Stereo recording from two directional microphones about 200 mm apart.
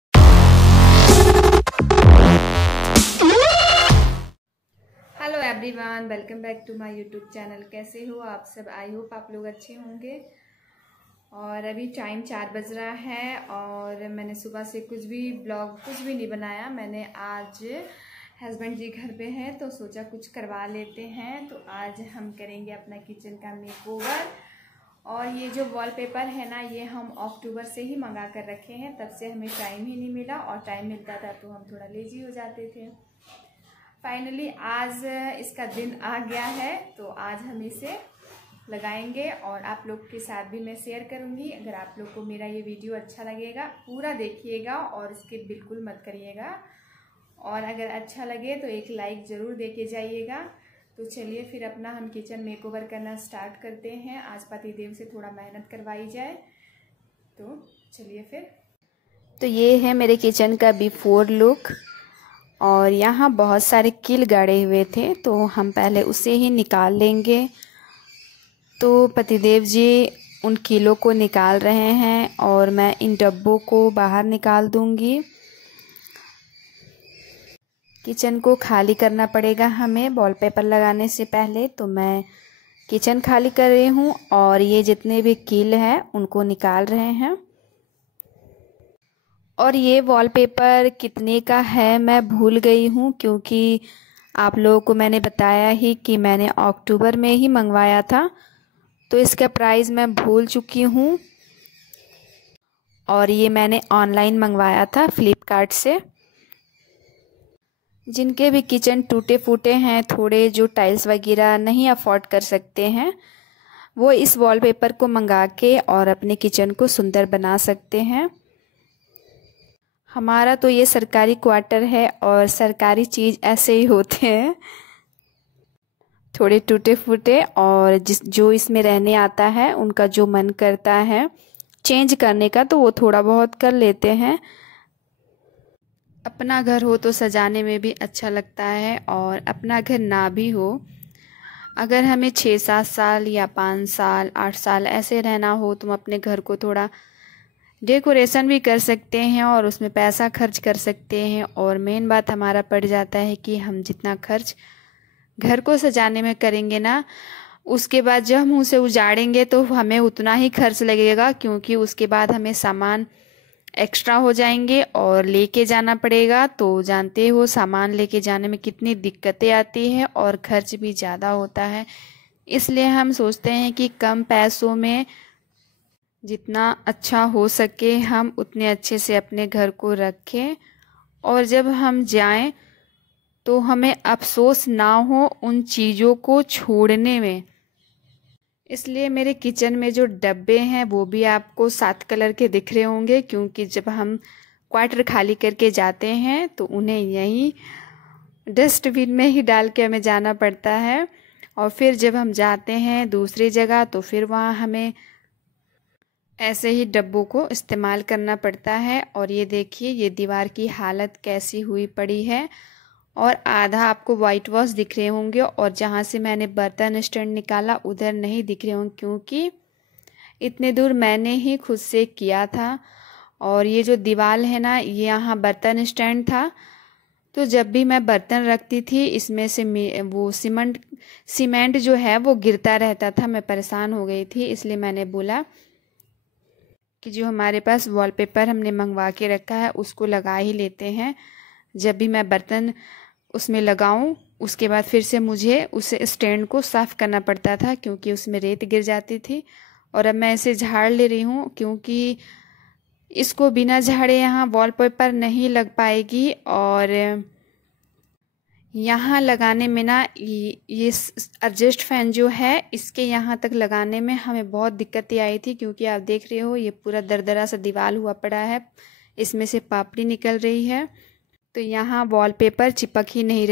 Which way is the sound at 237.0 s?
40° left (ahead or behind).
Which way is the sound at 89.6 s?
50° left (ahead or behind).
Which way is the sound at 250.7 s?
40° left (ahead or behind).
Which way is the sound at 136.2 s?
40° left (ahead or behind).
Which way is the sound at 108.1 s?
50° left (ahead or behind).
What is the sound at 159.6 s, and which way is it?
Speech, 40° left (ahead or behind).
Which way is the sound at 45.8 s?
5° right (ahead or behind).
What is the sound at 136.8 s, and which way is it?
A woman's voice, 40° left (ahead or behind).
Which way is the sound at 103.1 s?
55° left (ahead or behind).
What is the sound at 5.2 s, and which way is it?
A woman's voice, 5° right (ahead or behind).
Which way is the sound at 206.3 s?
45° left (ahead or behind).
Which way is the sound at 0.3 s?
Centre (ahead or behind).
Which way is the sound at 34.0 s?
10° right (ahead or behind).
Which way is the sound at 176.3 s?
45° left (ahead or behind).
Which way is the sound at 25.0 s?
10° right (ahead or behind).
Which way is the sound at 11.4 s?
5° right (ahead or behind).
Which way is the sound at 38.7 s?
10° right (ahead or behind).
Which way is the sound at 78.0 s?
60° left (ahead or behind).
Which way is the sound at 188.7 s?
40° left (ahead or behind).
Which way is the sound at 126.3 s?
50° left (ahead or behind).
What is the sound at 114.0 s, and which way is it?
Speech, 50° left (ahead or behind).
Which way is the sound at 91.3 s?
55° left (ahead or behind).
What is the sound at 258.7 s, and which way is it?
A woman's voice, 40° left (ahead or behind).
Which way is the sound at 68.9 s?
55° left (ahead or behind).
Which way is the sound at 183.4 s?
40° left (ahead or behind).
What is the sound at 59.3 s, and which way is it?
A woman's voice, 50° left (ahead or behind).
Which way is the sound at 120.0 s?
55° left (ahead or behind).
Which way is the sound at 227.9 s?
35° left (ahead or behind).